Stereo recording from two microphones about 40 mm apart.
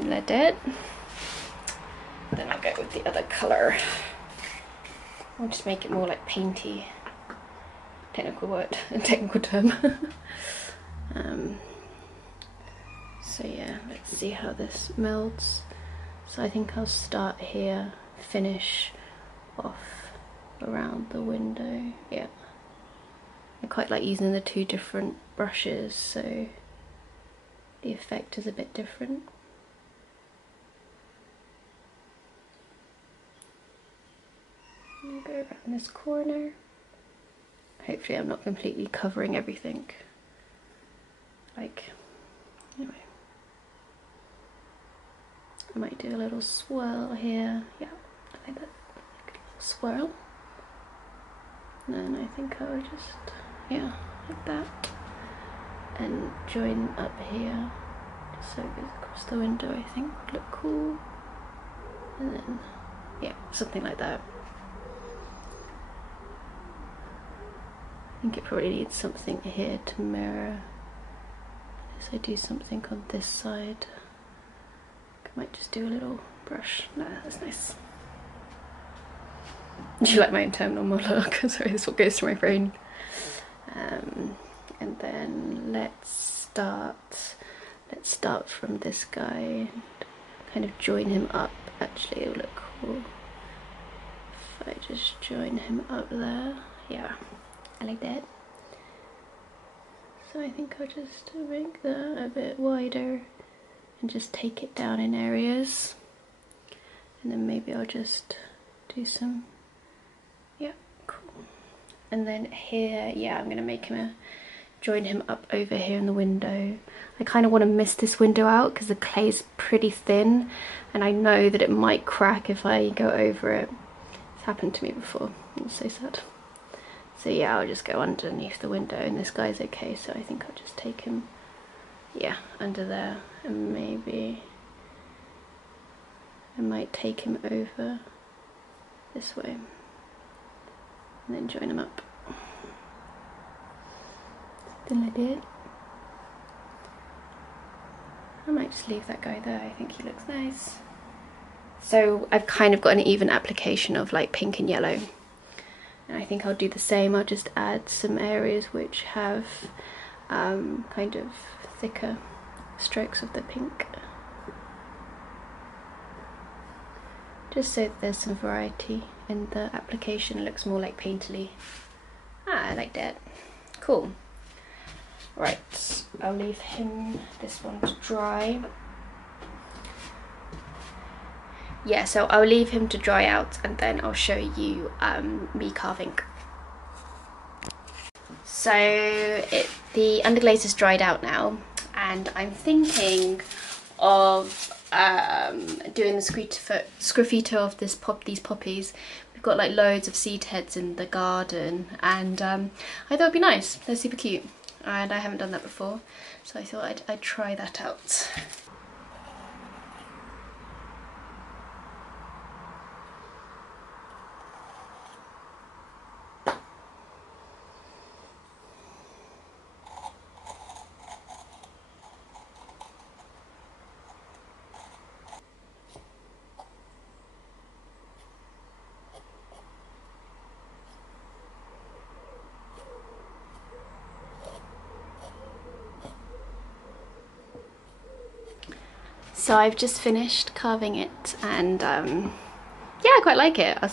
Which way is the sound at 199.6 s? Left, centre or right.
Centre.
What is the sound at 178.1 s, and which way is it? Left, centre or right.
Speech, right.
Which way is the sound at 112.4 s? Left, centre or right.
Right.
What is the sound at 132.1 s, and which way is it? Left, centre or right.
Speech, right.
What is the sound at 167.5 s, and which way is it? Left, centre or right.
Speech, right.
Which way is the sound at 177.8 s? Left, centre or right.
Right.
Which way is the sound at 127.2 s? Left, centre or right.
Right.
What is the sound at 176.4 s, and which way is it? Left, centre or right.
Speech, right.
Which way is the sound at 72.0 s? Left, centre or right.
Right.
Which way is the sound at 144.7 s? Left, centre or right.
Right.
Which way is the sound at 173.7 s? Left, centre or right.
Centre.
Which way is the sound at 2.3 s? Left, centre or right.
Right.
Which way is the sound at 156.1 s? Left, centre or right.
Right.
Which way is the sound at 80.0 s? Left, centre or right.
Right.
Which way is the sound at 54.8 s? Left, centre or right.
Right.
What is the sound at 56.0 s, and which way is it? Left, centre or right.
Speech, right.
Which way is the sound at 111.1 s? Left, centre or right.
Right.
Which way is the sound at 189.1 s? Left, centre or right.
Centre.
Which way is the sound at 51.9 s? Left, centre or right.
Right.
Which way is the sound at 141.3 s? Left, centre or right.
Right.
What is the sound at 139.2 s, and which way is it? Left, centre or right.
Speech, right.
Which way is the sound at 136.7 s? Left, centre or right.
Right.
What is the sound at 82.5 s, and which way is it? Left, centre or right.
Speech, right.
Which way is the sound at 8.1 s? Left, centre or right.
Right.